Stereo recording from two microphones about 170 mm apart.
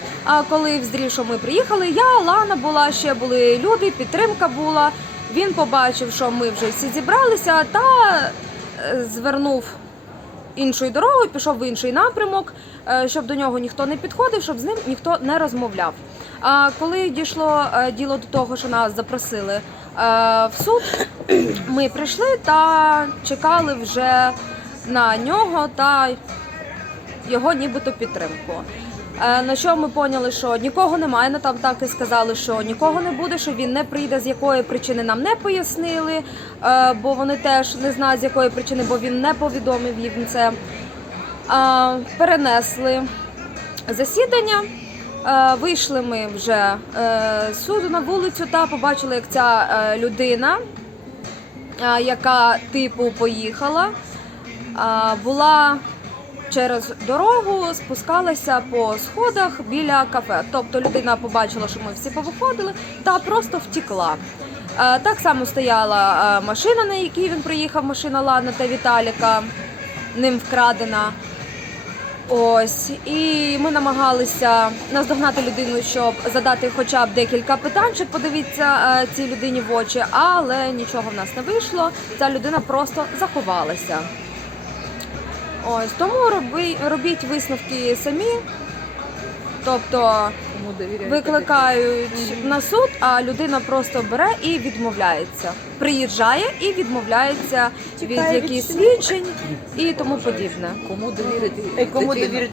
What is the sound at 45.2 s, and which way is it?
A woman's voice, 10° right (ahead or behind).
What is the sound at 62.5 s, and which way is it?
Speech, 5° right (ahead or behind).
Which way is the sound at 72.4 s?
10° right (ahead or behind).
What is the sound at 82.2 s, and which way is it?
A woman's voice, 10° right (ahead or behind).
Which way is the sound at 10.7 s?
10° right (ahead or behind).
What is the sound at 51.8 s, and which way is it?
A woman's voice, 10° right (ahead or behind).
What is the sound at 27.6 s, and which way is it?
Speech, 40° right (ahead or behind).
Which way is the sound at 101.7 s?
25° right (ahead or behind).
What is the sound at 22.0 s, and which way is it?
A woman's voice, 10° right (ahead or behind).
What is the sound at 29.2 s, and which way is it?
A woman's voice, 10° right (ahead or behind).